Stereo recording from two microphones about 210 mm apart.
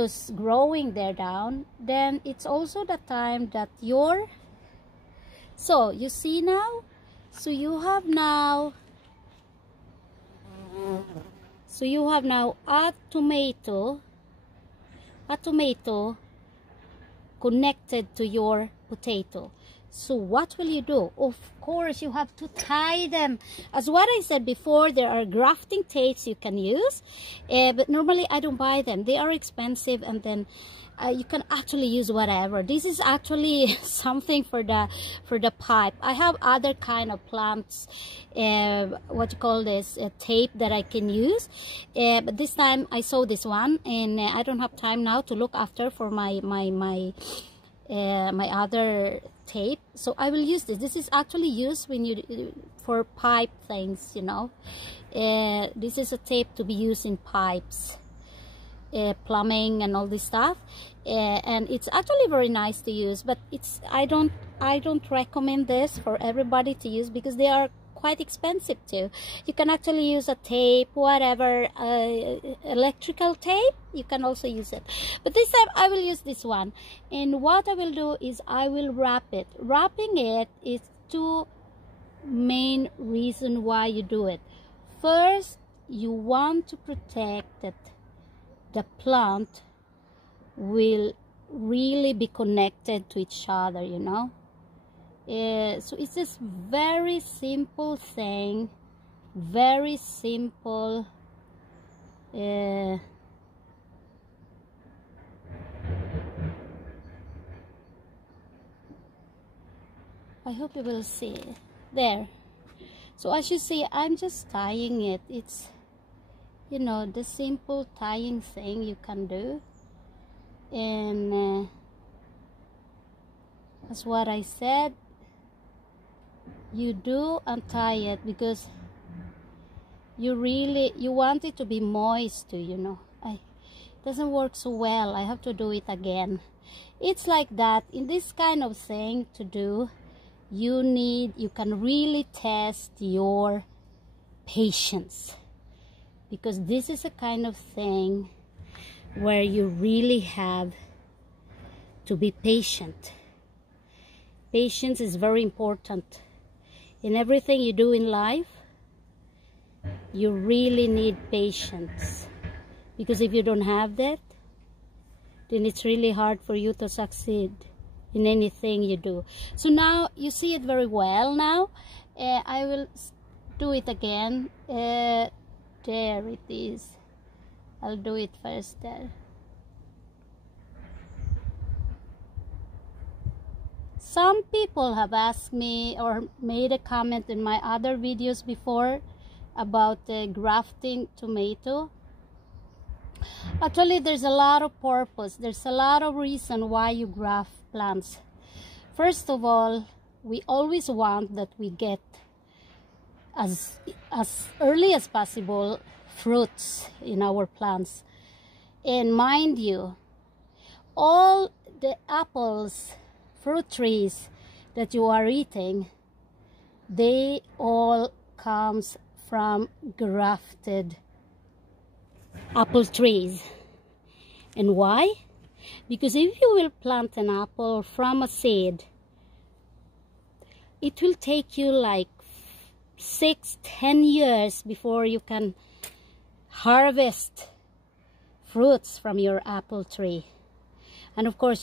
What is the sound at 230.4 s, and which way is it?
Speech, 30° left (ahead or behind).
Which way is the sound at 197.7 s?
20° left (ahead or behind).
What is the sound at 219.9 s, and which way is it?
Speech, 20° left (ahead or behind).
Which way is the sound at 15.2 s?
30° left (ahead or behind).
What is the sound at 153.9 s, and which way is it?
Speech, 30° left (ahead or behind).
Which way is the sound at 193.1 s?
20° left (ahead or behind).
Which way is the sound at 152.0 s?
30° left (ahead or behind).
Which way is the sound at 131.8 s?
20° left (ahead or behind).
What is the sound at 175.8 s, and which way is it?
A woman's voice, 20° left (ahead or behind).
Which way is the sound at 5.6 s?
25° left (ahead or behind).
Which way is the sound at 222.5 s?
30° left (ahead or behind).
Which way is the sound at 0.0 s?
20° left (ahead or behind).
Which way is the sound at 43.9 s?
25° left (ahead or behind).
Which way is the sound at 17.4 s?
25° left (ahead or behind).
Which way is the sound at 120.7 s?
20° left (ahead or behind).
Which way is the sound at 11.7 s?
30° left (ahead or behind).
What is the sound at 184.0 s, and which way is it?
A woman's voice, 20° left (ahead or behind).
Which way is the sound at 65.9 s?
20° left (ahead or behind).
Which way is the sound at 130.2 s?
20° left (ahead or behind).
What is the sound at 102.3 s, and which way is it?
Speech, 25° left (ahead or behind).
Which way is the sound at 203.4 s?
20° left (ahead or behind).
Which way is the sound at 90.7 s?
25° left (ahead or behind).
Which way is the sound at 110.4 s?
25° left (ahead or behind).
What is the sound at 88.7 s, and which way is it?
Speech, 25° left (ahead or behind).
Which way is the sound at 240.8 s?
25° left (ahead or behind).